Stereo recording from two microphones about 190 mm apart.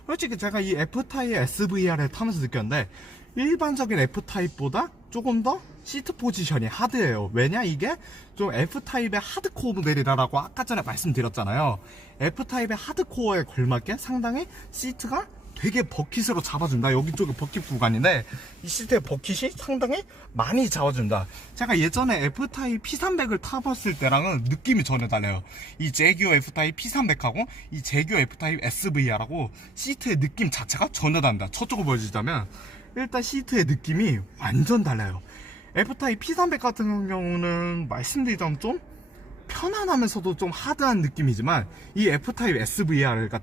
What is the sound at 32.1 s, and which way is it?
Speech, 5° left (ahead or behind).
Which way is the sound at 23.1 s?
15° left (ahead or behind).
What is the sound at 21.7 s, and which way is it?
Speech, centre (ahead or behind).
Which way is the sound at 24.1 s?
60° left (ahead or behind).